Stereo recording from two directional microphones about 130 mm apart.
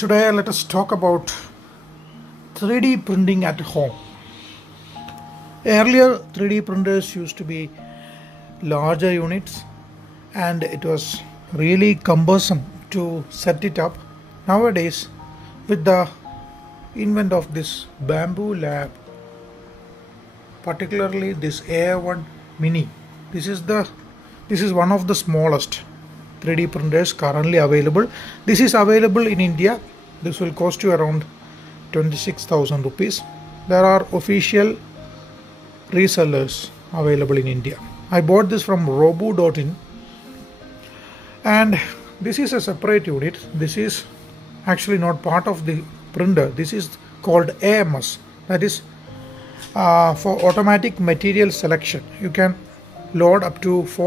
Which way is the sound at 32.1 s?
30° right (ahead or behind).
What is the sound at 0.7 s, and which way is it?
Speech, 5° right (ahead or behind).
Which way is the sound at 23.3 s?
10° right (ahead or behind).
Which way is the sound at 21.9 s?
10° left (ahead or behind).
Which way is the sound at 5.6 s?
25° right (ahead or behind).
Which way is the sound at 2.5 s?
15° right (ahead or behind).